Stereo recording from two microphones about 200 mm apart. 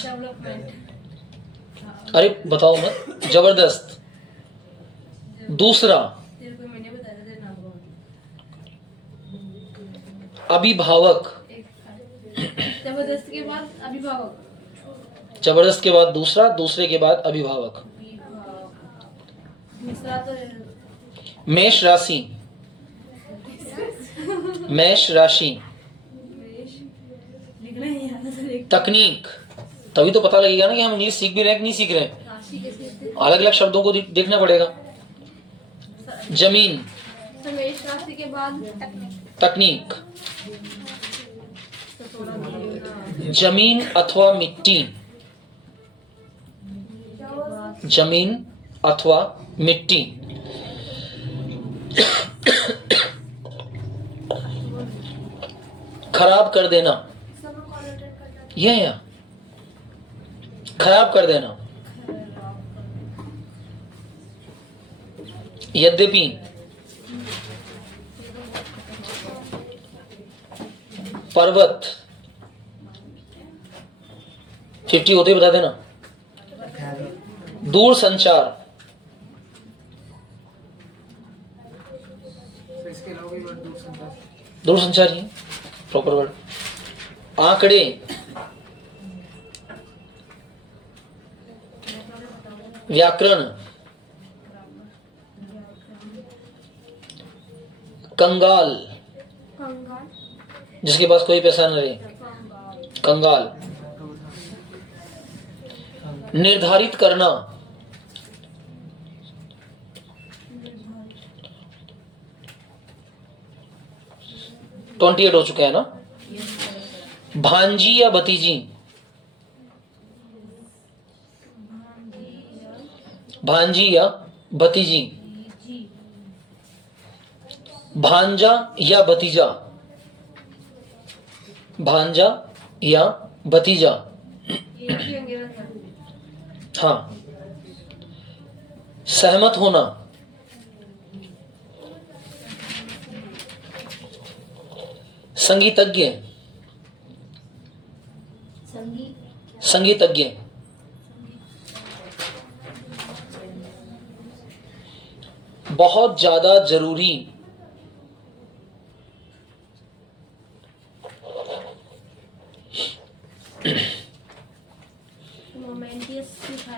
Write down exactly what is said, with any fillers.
Development. अरे बताओ मत, जबरदस्त। दूसरा अभिभावक। जबरदस्त के बाद अभिभावक। जबरदस्त के बाद दूसरा, दूसरे के बाद अभिभावक। मेष राशि। मेष राशि। तकनीक। तभी तो पता लगेगा ना कि हम इंग्लिश सीख भी रहे हैं कि नहीं सीख रहे हैं। अलग अलग शब्दों को देखना पड़ेगा। जमीन। मेष राशि के बाद तकनीक। जमीन अथवा मिट्टी। जमीन अथवा मिट्टी। खराब कर देना। ये है यहाँ, खराब कर देना। यद्यपि। पर्वत। फिफ्टी होते ही बता देना। दूर संचार। दूर संचार ही प्रॉपर वर्ड। आंकड़े। व्याकरण। कंगाल। जिसके पास कोई पैसा न रहे, कंगाल। निर्धारित करना। ट्वेंटी एट हो चुके हैं ना। भांजी या भतीजी। भांजी या भतीजी। भांजा या भतीजा। भांजा या भतीजा। हाँ। सहमत होना। संगीतज्ञ। संगीतज्ञ। बहुत ज्यादा जरूरी।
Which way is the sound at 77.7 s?
25° right (ahead or behind).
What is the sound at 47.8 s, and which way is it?
A man's voice, 25° right (ahead or behind).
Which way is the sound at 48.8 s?
25° right (ahead or behind).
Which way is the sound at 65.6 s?
25° right (ahead or behind).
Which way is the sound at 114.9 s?
25° right (ahead or behind).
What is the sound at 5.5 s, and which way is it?
Speech, 25° right (ahead or behind).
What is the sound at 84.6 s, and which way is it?
Speech, 25° right (ahead or behind).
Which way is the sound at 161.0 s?
25° right (ahead or behind).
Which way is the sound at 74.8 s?
25° right (ahead or behind).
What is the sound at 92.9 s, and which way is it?
Speech, 25° right (ahead or behind).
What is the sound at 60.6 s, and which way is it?
A man's voice, 25° right (ahead or behind).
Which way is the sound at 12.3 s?
25° right (ahead or behind).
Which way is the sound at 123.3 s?
25° right (ahead or behind).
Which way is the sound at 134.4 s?
25° right (ahead or behind).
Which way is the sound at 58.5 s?
25° right (ahead or behind).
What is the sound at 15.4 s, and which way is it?
Speech, 25° right (ahead or behind).